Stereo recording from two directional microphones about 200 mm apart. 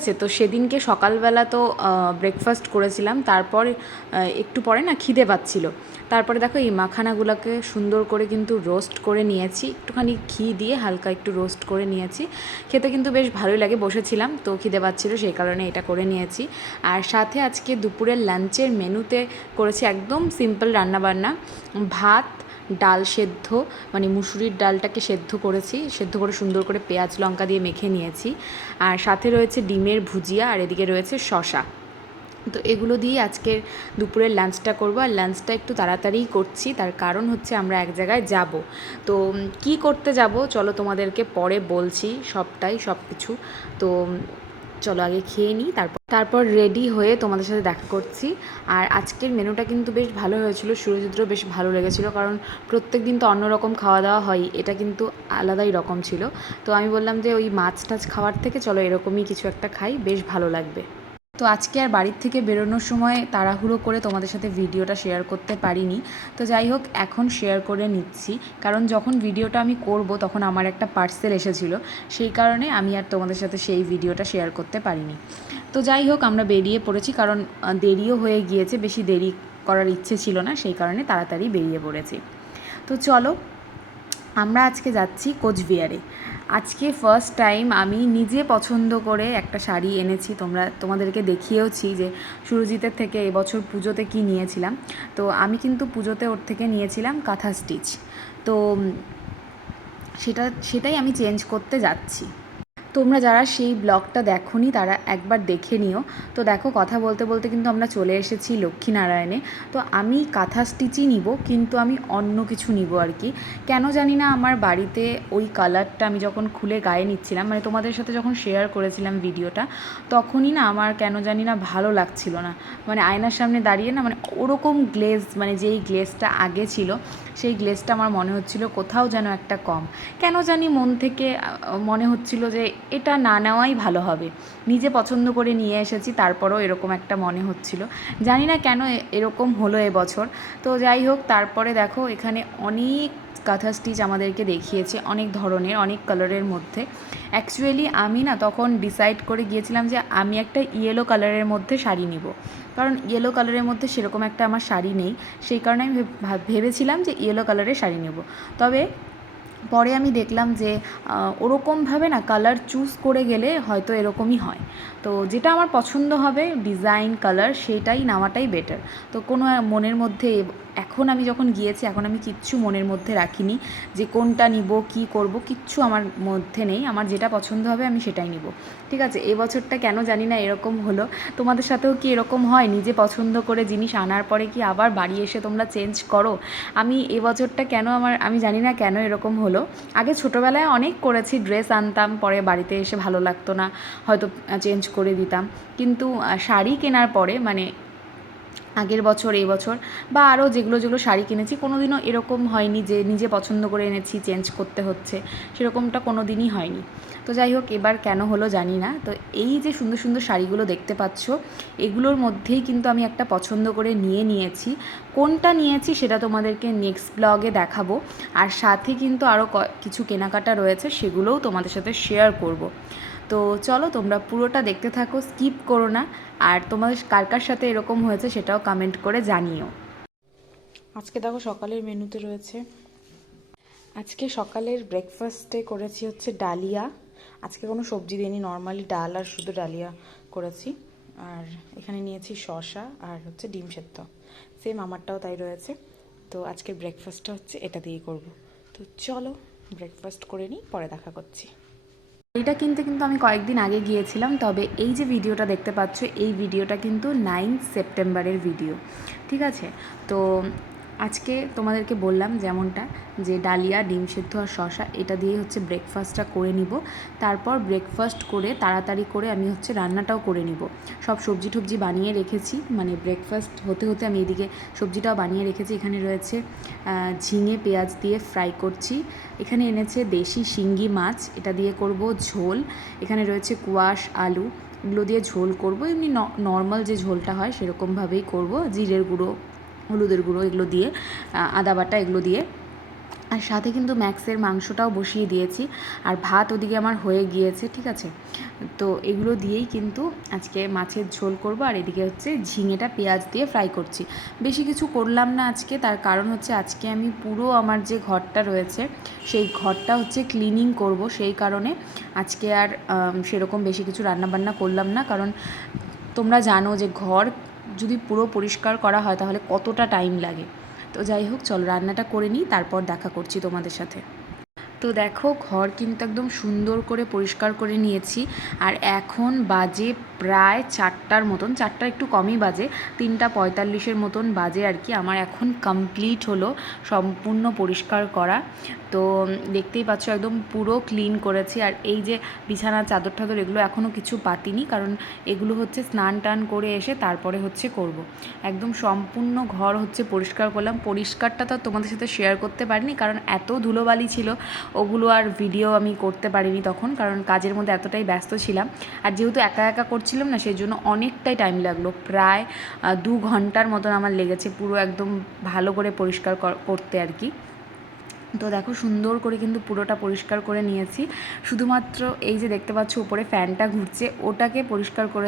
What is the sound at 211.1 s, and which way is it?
A woman's voice, 15° right (ahead or behind).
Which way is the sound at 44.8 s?
20° right (ahead or behind).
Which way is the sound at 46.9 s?
15° right (ahead or behind).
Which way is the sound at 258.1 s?
10° right (ahead or behind).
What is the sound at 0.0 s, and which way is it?
A woman's voice, 10° right (ahead or behind).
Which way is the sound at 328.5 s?
10° right (ahead or behind).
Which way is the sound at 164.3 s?
10° right (ahead or behind).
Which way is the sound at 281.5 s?
15° right (ahead or behind).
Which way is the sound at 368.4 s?
10° right (ahead or behind).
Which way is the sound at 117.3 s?
10° right (ahead or behind).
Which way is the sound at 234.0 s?
5° left (ahead or behind).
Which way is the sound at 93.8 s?
10° right (ahead or behind).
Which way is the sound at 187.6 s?
5° right (ahead or behind).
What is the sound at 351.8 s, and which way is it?
A woman's voice, 5° right (ahead or behind).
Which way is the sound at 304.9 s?
20° right (ahead or behind).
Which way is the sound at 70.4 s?
15° right (ahead or behind).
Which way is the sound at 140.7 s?
10° right (ahead or behind).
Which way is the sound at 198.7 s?
15° right (ahead or behind).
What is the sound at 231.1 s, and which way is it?
Speech, 5° left (ahead or behind).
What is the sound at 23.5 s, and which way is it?
A woman's voice, 15° right (ahead or behind).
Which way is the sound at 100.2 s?
20° right (ahead or behind).